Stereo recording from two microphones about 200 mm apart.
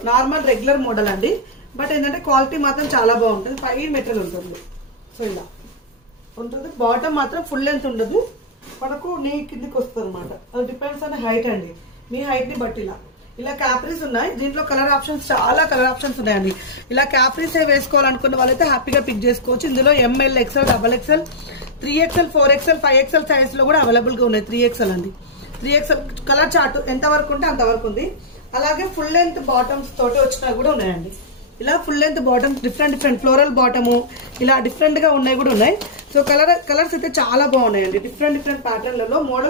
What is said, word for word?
Normal regular model అండి. But ఏంటంటే quality మాత్రం చాలా బాగుంటుంది. ఫైవ్ మెటీరియల్ ఉంటుంది. సో ఇలా ఉంటుంది. బాటమ్ మాత్రం ఫుల్ లెంత్ ఉండదు, మనకు నీ కిందికి వస్తుంది అనమాట. అది డిపెండ్స్ ఆన్ హైట్ అండి, మీ హైట్ ని బట్టి. ఇలా ఇలా క్యాప్రీస్ ఉన్నాయి. దీంట్లో కలర్ ఆప్షన్స్ చాలా కలర్ ఆప్షన్స్ ఉన్నాయండి. ఇలా క్యాప్రీస్ వేసుకోవాలనుకున్న వాళ్ళైతే హ్యాపీగా పిక్ చేసుకోవచ్చు. ఇందులో ML, XL, double XL, three XL, four XL, five XL size లో కూడా అవైలబుల్ గా ఉన్నాయి. త్రీ ఎక్స్ఎల్ అండి. త్రీ ఎక్స్ఎల్ కలర్ చార్ట్ ఎంత వరకు ఉంటే అంతవరకు ఉంది. అలాగే ఫుల్ లెంత్ బాటమ్స్ తోటి వచ్చినా కూడా ఉన్నాయండి. ఇలా full length bottoms different different floral bottom ఇలా డిఫరెంట్ గా ఉన్నాయి కూడా ఉన్నాయి. సో కలర్ కలర్స్ అయితే చాలా బాగున్నాయండి. Different different ప్యాటర్న్లలో model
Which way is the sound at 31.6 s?
50° left (ahead or behind).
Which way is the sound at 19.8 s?
55° left (ahead or behind).